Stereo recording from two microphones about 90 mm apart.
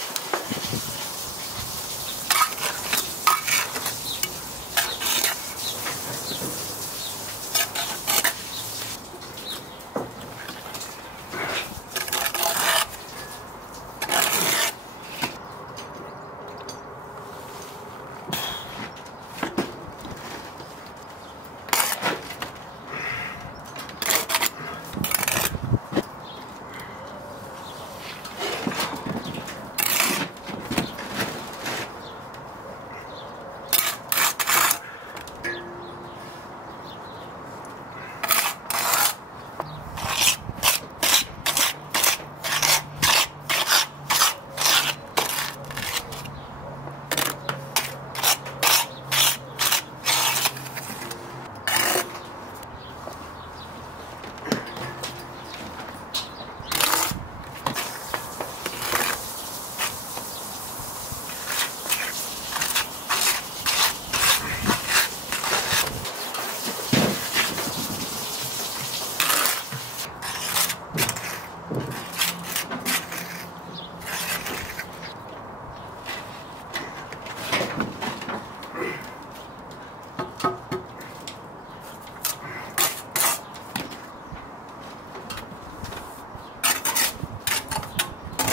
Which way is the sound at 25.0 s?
15° right (ahead or behind).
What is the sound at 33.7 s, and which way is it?
Filing, 10° right (ahead or behind).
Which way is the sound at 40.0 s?
5° right (ahead or behind).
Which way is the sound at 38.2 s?
15° right (ahead or behind).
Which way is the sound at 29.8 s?
15° right (ahead or behind).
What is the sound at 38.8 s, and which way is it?
Filing, centre (ahead or behind).